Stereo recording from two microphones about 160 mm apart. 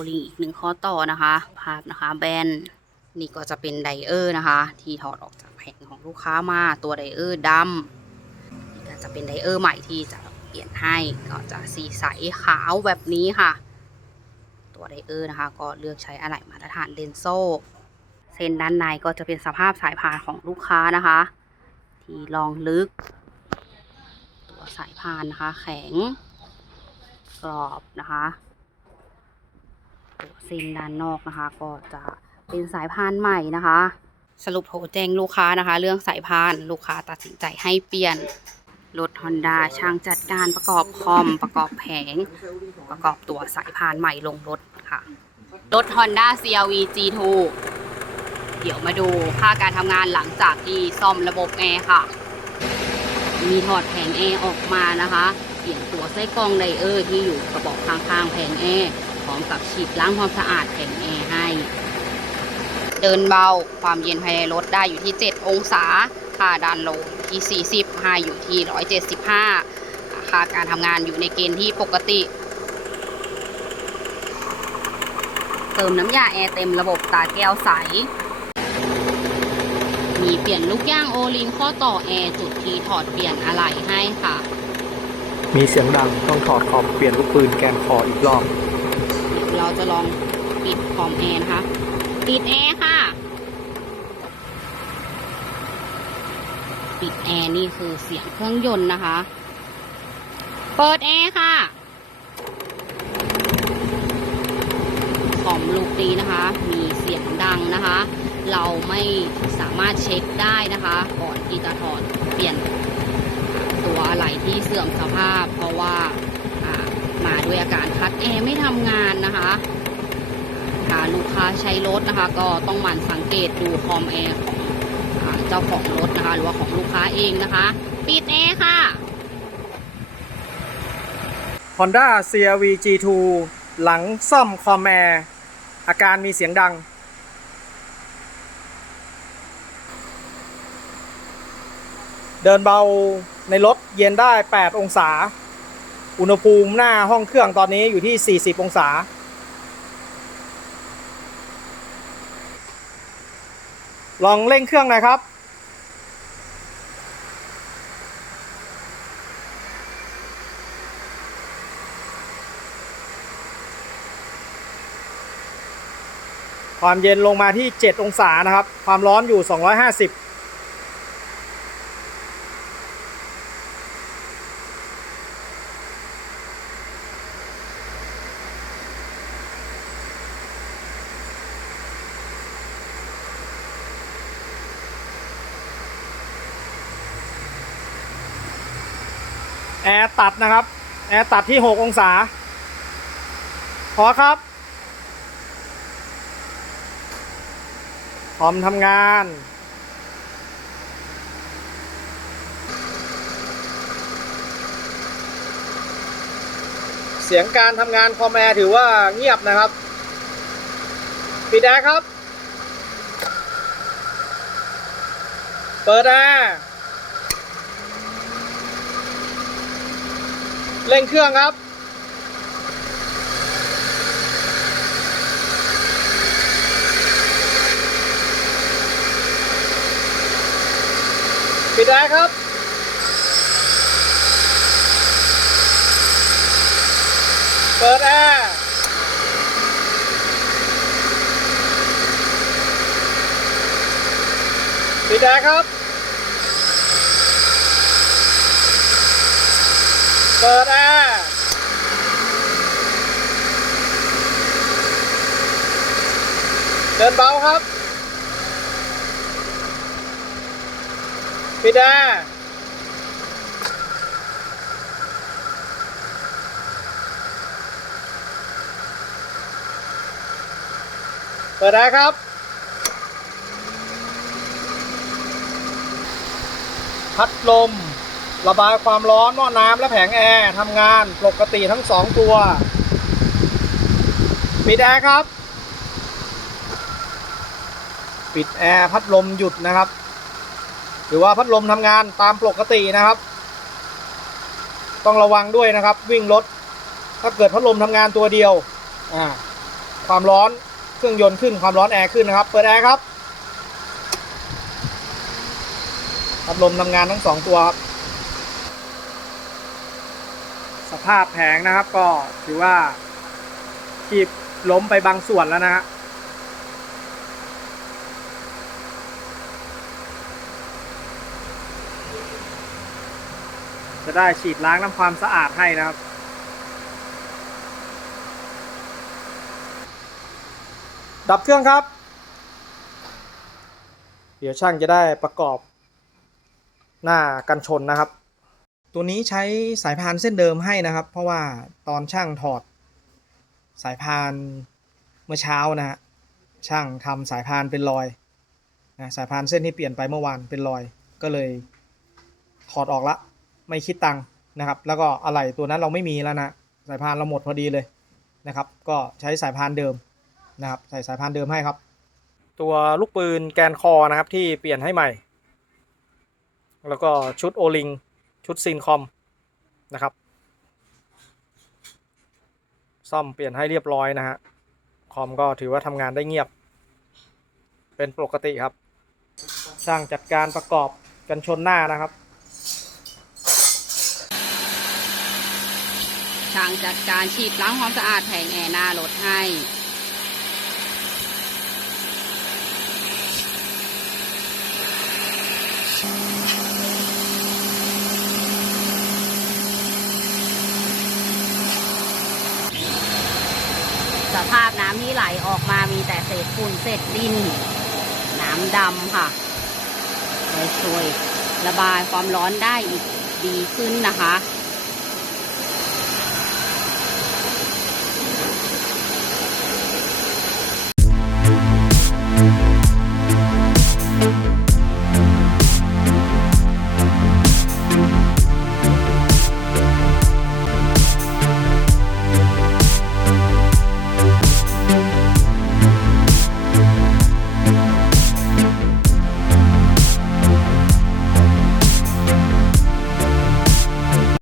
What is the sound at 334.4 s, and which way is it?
Speech, 25° left (ahead or behind).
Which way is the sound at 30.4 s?
10° left (ahead or behind).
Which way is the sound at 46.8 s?
5° right (ahead or behind).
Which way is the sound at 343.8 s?
15° left (ahead or behind).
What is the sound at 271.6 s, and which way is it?
Speech, centre (ahead or behind).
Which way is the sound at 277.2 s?
5° left (ahead or behind).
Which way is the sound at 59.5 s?
5° left (ahead or behind).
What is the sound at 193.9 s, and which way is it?
Speech, 25° left (ahead or behind).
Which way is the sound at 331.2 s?
25° left (ahead or behind).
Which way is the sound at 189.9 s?
30° left (ahead or behind).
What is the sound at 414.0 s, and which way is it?
Speech, centre (ahead or behind).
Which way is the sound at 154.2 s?
20° left (ahead or behind).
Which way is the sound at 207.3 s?
5° left (ahead or behind).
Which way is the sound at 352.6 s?
15° left (ahead or behind).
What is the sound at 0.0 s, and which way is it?
A woman's voice, centre (ahead or behind).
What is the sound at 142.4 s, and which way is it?
Speech, 20° left (ahead or behind).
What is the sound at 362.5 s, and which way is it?
Speech, 35° left (ahead or behind).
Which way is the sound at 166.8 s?
25° left (ahead or behind).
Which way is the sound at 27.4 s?
5° left (ahead or behind).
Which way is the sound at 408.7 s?
5° right (ahead or behind).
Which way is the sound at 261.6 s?
5° left (ahead or behind).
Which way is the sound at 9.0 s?
10° left (ahead or behind).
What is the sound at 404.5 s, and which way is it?
Speech, 5° right (ahead or behind).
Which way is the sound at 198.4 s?
20° left (ahead or behind).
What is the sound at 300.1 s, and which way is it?
Speech, 15° left (ahead or behind).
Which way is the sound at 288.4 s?
15° left (ahead or behind).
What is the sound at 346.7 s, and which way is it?
Speech, 15° left (ahead or behind).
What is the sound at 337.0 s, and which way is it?
Speech, 20° left (ahead or behind).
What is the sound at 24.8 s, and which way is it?
Speech, centre (ahead or behind).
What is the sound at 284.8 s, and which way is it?
Speech, 20° left (ahead or behind).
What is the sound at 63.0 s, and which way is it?
Speech, 10° left (ahead or behind).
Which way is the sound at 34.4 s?
Centre (ahead or behind).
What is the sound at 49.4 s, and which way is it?
Speech, 5° right (ahead or behind).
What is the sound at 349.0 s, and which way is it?
Speech, 15° left (ahead or behind).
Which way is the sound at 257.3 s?
Centre (ahead or behind).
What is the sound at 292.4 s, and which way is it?
Speech, 10° left (ahead or behind).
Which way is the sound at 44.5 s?
Centre (ahead or behind).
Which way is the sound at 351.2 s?
15° left (ahead or behind).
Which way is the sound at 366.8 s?
30° left (ahead or behind).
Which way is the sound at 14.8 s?
5° left (ahead or behind).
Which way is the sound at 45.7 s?
5° right (ahead or behind).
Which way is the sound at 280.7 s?
10° left (ahead or behind).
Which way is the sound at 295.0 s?
15° left (ahead or behind).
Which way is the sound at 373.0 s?
30° left (ahead or behind).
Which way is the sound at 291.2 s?
15° left (ahead or behind).